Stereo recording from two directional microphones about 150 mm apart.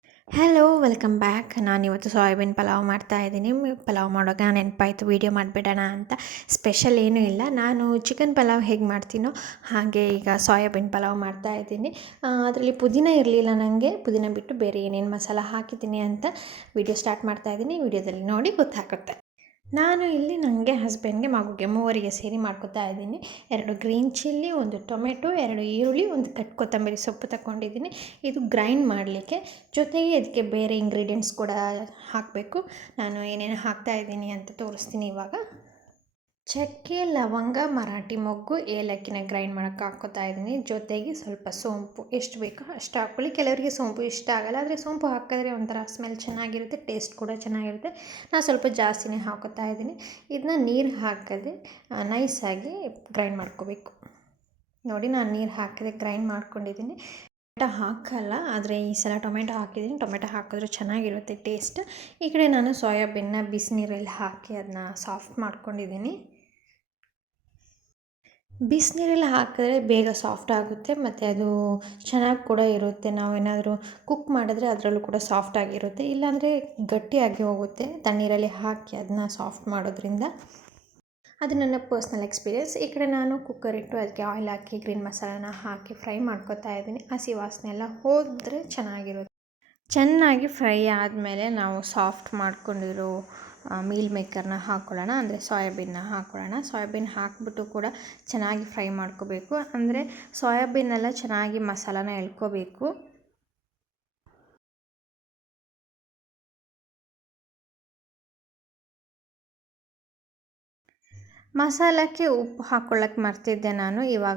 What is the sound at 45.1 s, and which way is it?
A woman's voice, 35° right (ahead or behind).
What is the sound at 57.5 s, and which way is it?
A woman's voice, 45° right (ahead or behind).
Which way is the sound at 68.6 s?
50° right (ahead or behind).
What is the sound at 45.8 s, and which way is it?
A woman's voice, 25° right (ahead or behind).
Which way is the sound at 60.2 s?
60° right (ahead or behind).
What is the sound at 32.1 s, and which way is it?
A woman's voice, 45° right (ahead or behind).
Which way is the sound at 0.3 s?
70° right (ahead or behind).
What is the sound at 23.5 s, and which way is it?
A woman's voice, 45° right (ahead or behind).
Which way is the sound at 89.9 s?
50° right (ahead or behind).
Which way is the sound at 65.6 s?
25° right (ahead or behind).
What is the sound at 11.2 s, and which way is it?
A woman's voice, 35° right (ahead or behind).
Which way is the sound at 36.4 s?
35° right (ahead or behind).